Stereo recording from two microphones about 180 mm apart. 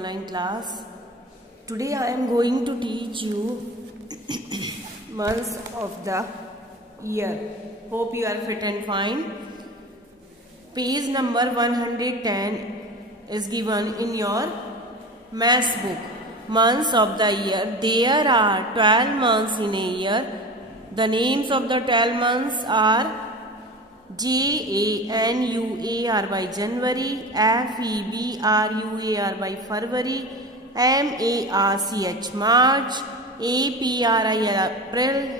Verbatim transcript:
Online class. Today I am going to teach you months of the year. Hope you are fit and fine. Page number one hundred ten is given in your maths book. Months of the year. There are twelve months in a year. The names of the twelve months are J A N U A R by January, F E B R U A R by February, M A R C H March, A P R I L April,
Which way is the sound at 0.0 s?
25° right (ahead or behind).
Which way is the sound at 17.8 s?
25° right (ahead or behind).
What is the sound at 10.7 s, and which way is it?
A woman's voice, 20° right (ahead or behind).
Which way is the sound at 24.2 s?
20° right (ahead or behind).